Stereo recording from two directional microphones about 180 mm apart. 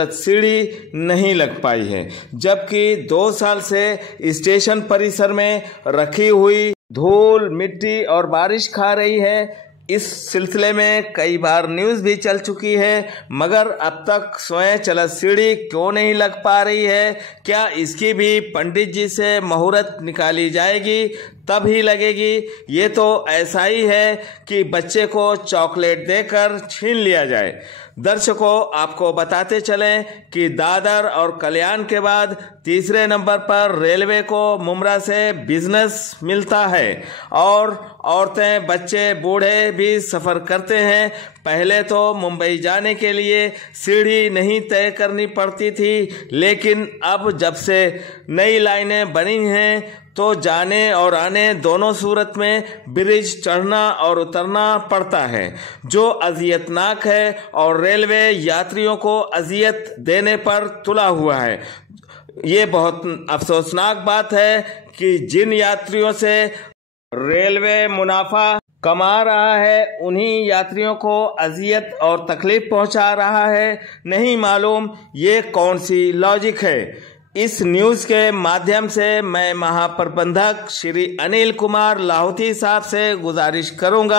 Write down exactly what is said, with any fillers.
सीढ़ी नहीं लग पाई है, जबकि दो साल से स्टेशन परिसर में रखी हुई धूल, मिट्टी और बारिश खा रही है। इस सिलसिले में कई बार न्यूज़ भी चल चुकी है, मगर अब तक स्वयं चलत सीढ़ी क्यों नहीं लग पा रही है? क्या इसकी भी पंडित जी से मुहूर्त निकाली जाएगी तब ही लगेगी? ये तो ऐसा ही है कि बच्चे को चॉकलेट देकर छीन लिया जाए। दर्शकों, आपको बताते चलें कि दादर और कल्याण के बाद तीसरे नंबर पर रेलवे को मुमरा से बिजनेस मिलता है और औरतें, बच्चे, बूढ़े भी सफ़र करते हैं। पहले तो मुंबई जाने के लिए सीढ़ी नहीं तय करनी पड़ती थी, लेकिन अब जब से नई लाइनें बनी हैं तो जाने और आने दोनों सूरत में ब्रिज चढ़ना और उतरना पड़ता है, जो अजियतनाक है और रेलवे यात्रियों को अजियत देने पर तुला हुआ है। ये बहुत अफसोसनाक बात है कि जिन यात्रियों से रेलवे मुनाफा कमा रहा है, उन्हीं यात्रियों को अजियत और तकलीफ पहुंचा रहा है। नहीं मालूम ये कौन सी लॉजिक है। इस न्यूज़ के माध्यम से मैं महाप्रबंधक श्री अनिल कुमार लाहौती साहब से गुजारिश करूंगा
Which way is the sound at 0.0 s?
30° left (ahead or behind).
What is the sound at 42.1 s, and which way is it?
Mantra, 25° left (ahead or behind).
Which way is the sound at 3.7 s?
25° left (ahead or behind).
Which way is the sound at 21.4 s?
35° left (ahead or behind).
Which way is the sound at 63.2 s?
40° left (ahead or behind).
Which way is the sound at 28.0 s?
45° left (ahead or behind).